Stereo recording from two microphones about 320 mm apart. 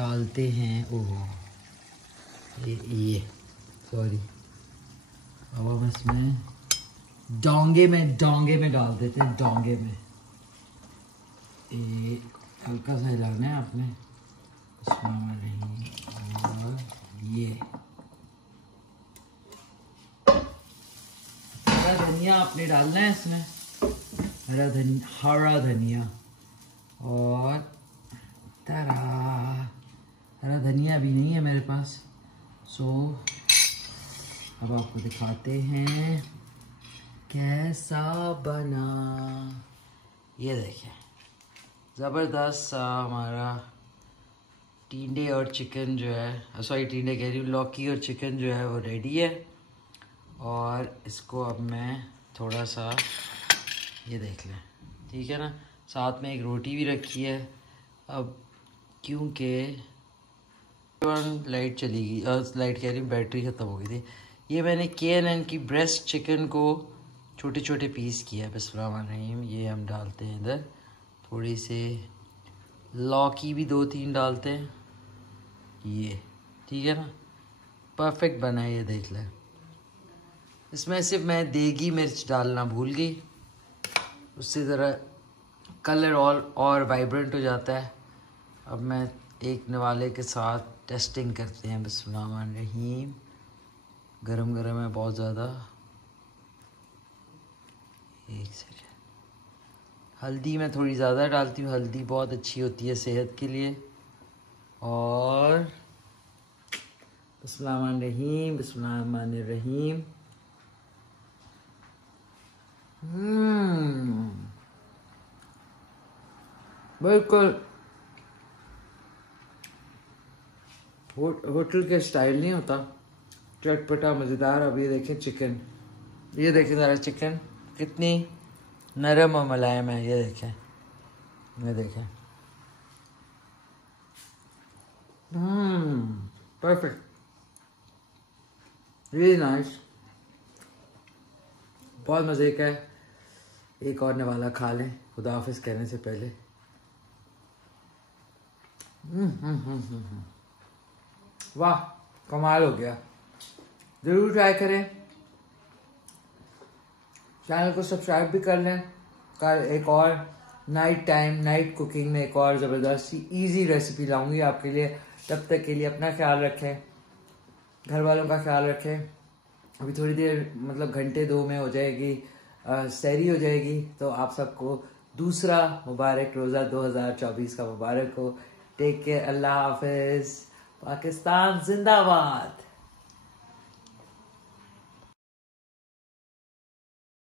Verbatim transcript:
डालते हैं। ओह ये ये सॉरी अब हम इसमें डोंगे में डोंगे में डाल देते हैं। डोंगे में ये हल्का सा हिलाना है आपने। इसमें नहीं और ये हरा धनिया आपने डालना है इसमें। हरा धनिया हरा धनिया और तारा हरा धनिया भी नहीं है मेरे पास। सो अब आपको दिखाते हैं कैसा बना। ये देखिए ज़बरदस्त सा हमारा टिंडे और चिकन जो है, सॉरी टिंडे कह रही हूँ, लौकी और चिकन जो है वो रेडी है। और इसको अब मैं थोड़ा सा ये देख लें, ठीक है ना। साथ में एक रोटी भी रखी है। अब क्योंकि लाइट चली गई, लाइट कह रही बैटरी ख़त्म हो गई थी। ये मैंने के एन एन की ब्रेस्ट चिकन को छोटे छोटे पीस किया है। बिस्मिल्लाहिर्रहमानिर्रहीम। ये हम डालते हैं इधर। थोड़ी से लौकी भी दो तीन डालते हैं। ये ठीक है ना, परफेक्ट बना है। ये देख लें। इसमें सिर्फ मैं देगी मिर्च डालना भूल गई, उससे ज़रा कलर और और वाइब्रेंट हो जाता है। अब मैं एक नवाले के साथ टेस्टिंग करते हैं। बिस्मिल्लाहिर्रहमानिर्रहीम। गरम गरम है बहुत ज़्यादा। एक सेकेंड। हल्दी मैं थोड़ी ज़्यादा डालती हूँ, हल्दी बहुत अच्छी होती है सेहत के लिए। और बिस्मिल्लाहिर्रहमानिर्रहीम बिस्मिल्लाहिर्रहमानिर्रहीम। हम्म बिल्कुल होटल के स्टाइल नहीं होता, चटपटा मज़ेदार। अब ये देखें चिकन, ये देखें ज़रा चिकन कितनी नरम और मुलायम है। ये देखें, ये देखें। हम्म परफेक्ट, रियली नाइस, बहुत मज़े का है। एक और नवाला खा लें खुदा हाफिज़ कहने से पहले। हम्म हम्म हम्म हम्म वाह कमाल हो गया। ज़रूर ट्राई करें। चैनल को सब्सक्राइब भी कर लें। कल एक और नाइट टाइम नाइट कुकिंग में एक और ज़बरदस्त सी ईजी रेसिपी लाऊंगी आपके लिए। तब तक के लिए अपना ख्याल रखें, घर वालों का ख्याल रखें। अभी थोड़ी देर मतलब घंटे दो में हो जाएगी सहरी हो जाएगी। तो आप सबको दूसरा मुबारक रोज़ा दो हज़ार चौबीस का मुबारक हो। टेक केयर, अल्लाह हाफिज़। पाकिस्तान जिंदाबाद।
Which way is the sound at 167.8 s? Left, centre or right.
Centre.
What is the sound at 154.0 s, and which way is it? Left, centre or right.
Speech, centre.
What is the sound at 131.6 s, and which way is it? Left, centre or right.
Speech, centre.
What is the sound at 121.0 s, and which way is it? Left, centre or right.
Speech, centre.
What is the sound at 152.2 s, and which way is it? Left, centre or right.
Speech, centre.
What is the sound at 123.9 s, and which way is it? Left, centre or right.
Speech, centre.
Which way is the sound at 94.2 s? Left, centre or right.
Centre.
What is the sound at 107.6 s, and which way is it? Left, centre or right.
Mantra, left.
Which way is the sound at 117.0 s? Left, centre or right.
Centre.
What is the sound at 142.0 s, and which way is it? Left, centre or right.
Speech, centre.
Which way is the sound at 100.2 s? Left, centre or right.
Centre.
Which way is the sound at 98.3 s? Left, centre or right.
Centre.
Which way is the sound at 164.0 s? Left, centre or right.
Centre.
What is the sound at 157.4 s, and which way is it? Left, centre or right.
Speech, centre.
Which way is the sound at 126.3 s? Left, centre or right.
Left.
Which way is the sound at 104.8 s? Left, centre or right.
Centre.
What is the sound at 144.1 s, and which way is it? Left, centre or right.
Speech, centre.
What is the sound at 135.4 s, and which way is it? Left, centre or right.
Speech, centre.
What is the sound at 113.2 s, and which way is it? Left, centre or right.
Mantra, centre.